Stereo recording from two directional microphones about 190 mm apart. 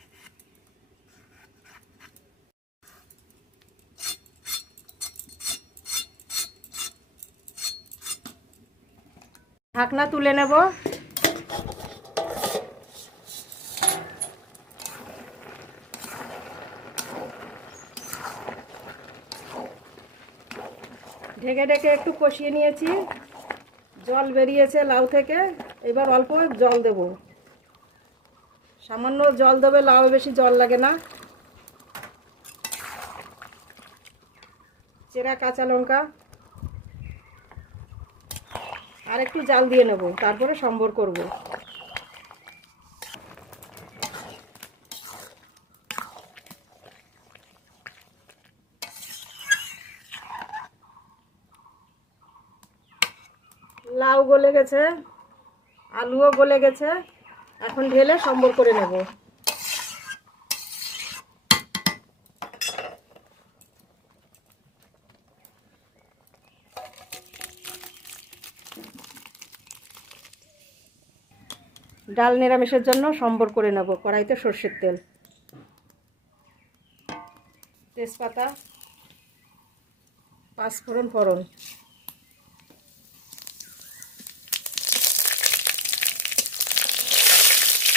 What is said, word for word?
ঢাকনা তুলে নেব। ঢেকে ঢেকে একটু কষিয়ে নিয়েছি, জল বেরিয়েছে লাউ থেকে। এবার অল্প জল দেব, সামান্য জল দেবে, লাউ বেশি জল লাগে না। চেরা কাঁচা লঙ্কা আর একটু জাল দিয়ে নেব, তারপরে সম্বর করব। লাউ গলে গেছে, আলুও গলে গেছে, এখন ঢেলে সম্বর করে নেব। ডাল নিরামিষের জন্য সম্বর করে নেব। কড়াইতে সরষের তেল, তেজপাতা, পাঁচফোড়ন ফোড়ন,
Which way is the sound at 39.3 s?
40° right (ahead or behind).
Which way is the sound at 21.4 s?
45° right (ahead or behind).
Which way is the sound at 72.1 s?
5° right (ahead or behind).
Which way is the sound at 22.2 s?
40° right (ahead or behind).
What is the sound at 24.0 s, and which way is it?
Speech, 45° right (ahead or behind).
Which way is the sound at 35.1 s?
35° right (ahead or behind).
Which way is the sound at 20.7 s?
5° left (ahead or behind).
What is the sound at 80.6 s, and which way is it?
Speech, 55° right (ahead or behind).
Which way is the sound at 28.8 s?
35° right (ahead or behind).